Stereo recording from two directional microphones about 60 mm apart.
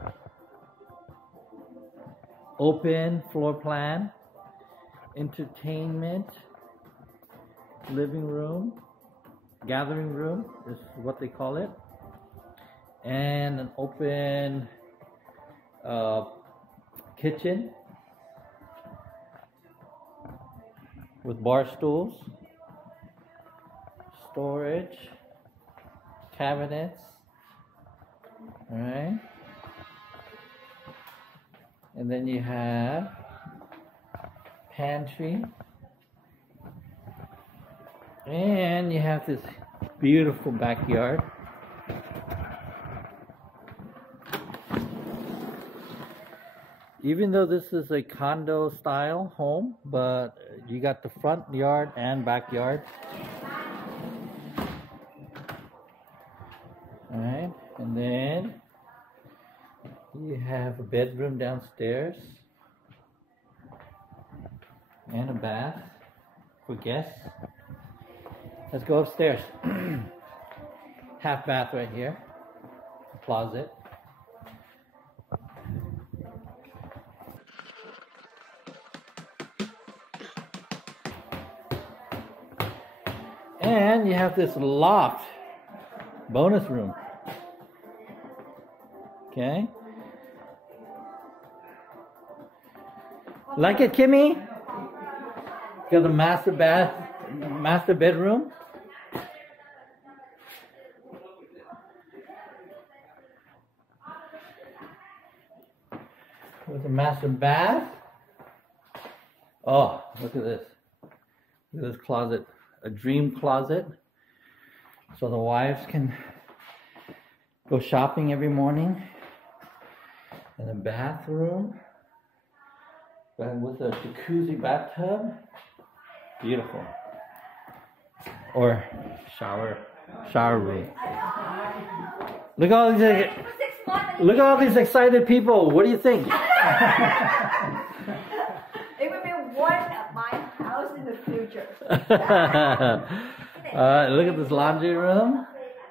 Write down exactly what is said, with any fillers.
Open floor plan, entertainment, living room, gathering room is what they call it, and an open uh, kitchen with bar stools, storage, cabinets, all right, and then you have pantry, and you have this beautiful backyard. Even though this is a condo style home, but you got the front yard and backyard. Alright, and then you have a bedroom downstairs and a bath for guests. Let's go upstairs. Half bath right here, closet. And you have this loft bonus room. Okay. Like it, Kimmy? Got the master bath, master bedroom. With the master bath. Oh, look at this. Look at this closet. A dream closet. So the wives can go shopping every morning. And a bathroom. With a jacuzzi bathtub. Beautiful. Or shower shower room. Look at all these Look at all these excited people. What do you think? It would be one at my house in the future. uh, look at this laundry room.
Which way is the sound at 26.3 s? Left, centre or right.
Centre.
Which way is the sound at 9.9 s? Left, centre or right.
Left.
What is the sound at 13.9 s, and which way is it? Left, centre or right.
Speech, left.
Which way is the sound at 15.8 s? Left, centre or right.
Left.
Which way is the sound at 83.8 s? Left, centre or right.
Centre.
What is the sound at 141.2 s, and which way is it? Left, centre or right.
Speech, centre.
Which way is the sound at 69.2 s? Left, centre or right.
Right.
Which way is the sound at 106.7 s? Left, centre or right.
Centre.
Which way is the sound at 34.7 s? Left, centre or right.
Centre.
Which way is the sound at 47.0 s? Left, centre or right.
Right.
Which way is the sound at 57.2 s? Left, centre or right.
Right.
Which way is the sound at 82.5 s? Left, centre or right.
Left.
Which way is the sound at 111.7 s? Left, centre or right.
Centre.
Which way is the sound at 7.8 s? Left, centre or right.
Left.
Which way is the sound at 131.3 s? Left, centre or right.
Centre.